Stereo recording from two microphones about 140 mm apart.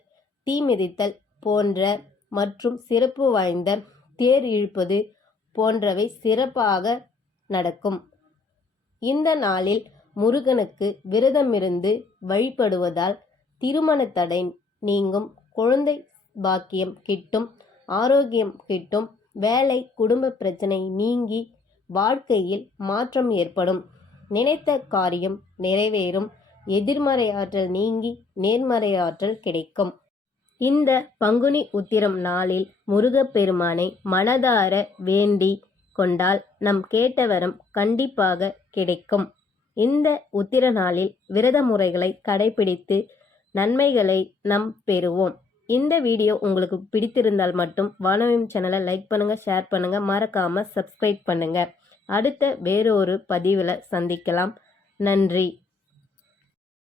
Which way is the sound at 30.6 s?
20° left (ahead or behind).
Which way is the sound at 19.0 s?
30° left (ahead or behind).